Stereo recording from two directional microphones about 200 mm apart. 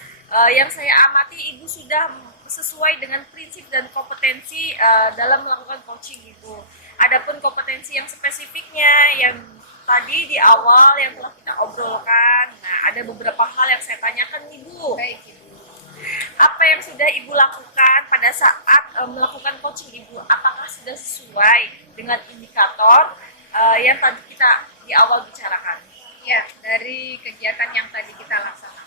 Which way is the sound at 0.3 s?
45° left (ahead or behind).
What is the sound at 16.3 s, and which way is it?
A woman's voice, 45° left (ahead or behind).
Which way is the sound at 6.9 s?
40° left (ahead or behind).